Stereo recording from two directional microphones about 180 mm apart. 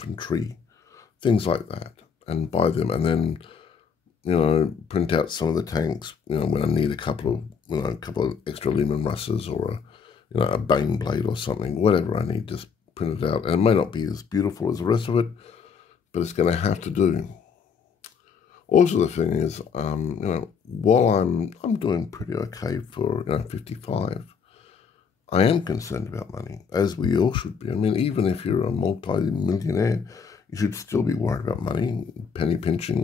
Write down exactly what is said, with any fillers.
tree, things like that, and buy them, and then, you know, print out some of the tanks, you know, when I need a couple of, you know, a couple of extra Leman Russes or a, you know, a Bane Blade or something, whatever I need, just print it out. And it may not be as beautiful as the rest of it, but it's going to have to do. Also, the thing is, um, you know, while I'm I'm doing pretty okay for, you know, fifty-five, I am concerned about money, as we all should be. I mean, even if you're a multi-millionaire, you should still be worried about money, penny pinching,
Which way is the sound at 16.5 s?
40° left (ahead or behind).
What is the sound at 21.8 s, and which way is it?
Speech, 20° left (ahead or behind).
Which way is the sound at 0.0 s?
25° left (ahead or behind).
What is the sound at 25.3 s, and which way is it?
Speech, 35° left (ahead or behind).